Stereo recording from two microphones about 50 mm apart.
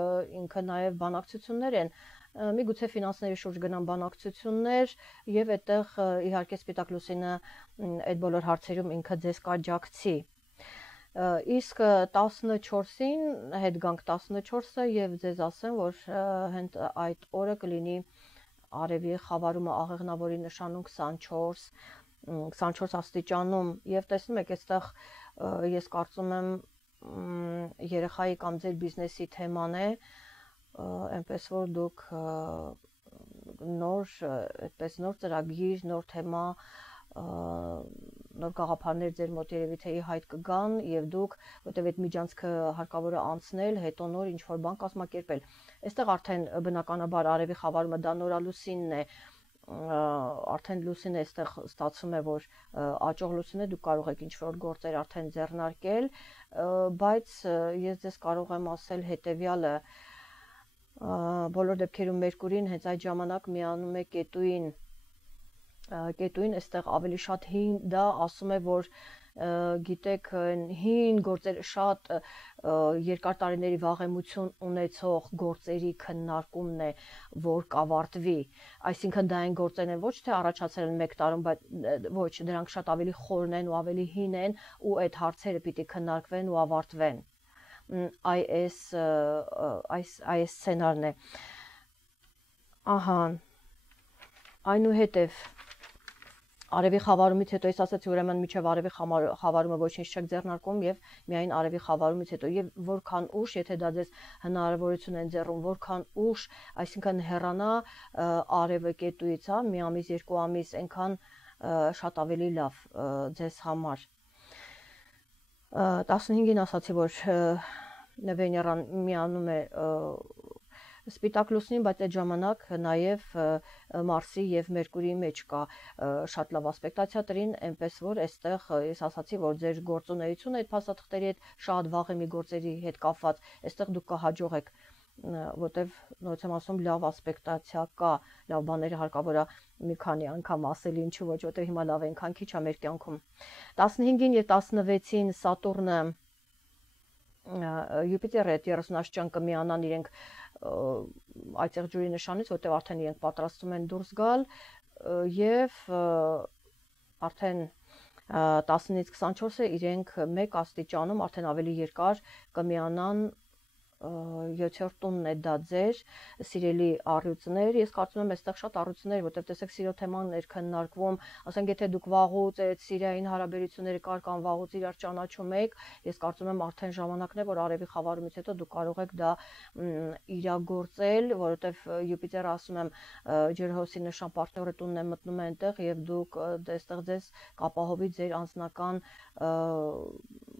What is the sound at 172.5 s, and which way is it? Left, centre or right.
Speech, centre.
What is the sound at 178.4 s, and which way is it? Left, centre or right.
Speech, centre.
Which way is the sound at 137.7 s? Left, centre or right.
Centre.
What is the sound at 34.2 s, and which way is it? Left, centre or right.
Speech, centre.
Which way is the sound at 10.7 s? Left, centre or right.
Left.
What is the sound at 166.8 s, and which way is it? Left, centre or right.
Speech, centre.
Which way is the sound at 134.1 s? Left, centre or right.
Centre.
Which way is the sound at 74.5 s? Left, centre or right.
Right.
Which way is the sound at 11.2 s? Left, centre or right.
Centre.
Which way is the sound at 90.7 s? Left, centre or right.
Left.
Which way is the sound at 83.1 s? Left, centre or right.
Centre.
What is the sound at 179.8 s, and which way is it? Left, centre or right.
Speech, centre.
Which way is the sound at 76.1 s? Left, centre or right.
Centre.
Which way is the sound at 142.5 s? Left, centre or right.
Centre.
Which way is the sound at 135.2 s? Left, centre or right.
Left.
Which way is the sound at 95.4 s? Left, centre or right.
Centre.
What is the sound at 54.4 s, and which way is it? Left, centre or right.
Speech, centre.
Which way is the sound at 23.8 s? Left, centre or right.
Centre.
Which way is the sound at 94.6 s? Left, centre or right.
Left.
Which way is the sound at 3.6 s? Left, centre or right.
Centre.